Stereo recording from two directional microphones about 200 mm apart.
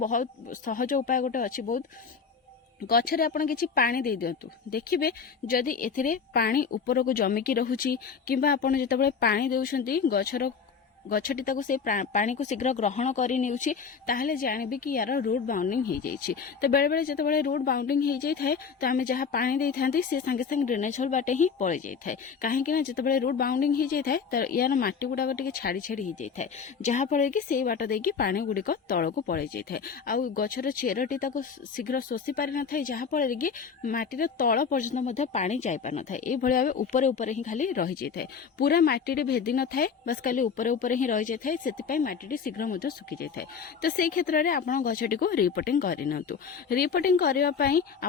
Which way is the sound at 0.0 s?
40° left (ahead or behind).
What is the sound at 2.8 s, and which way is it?
Speech, 50° left (ahead or behind).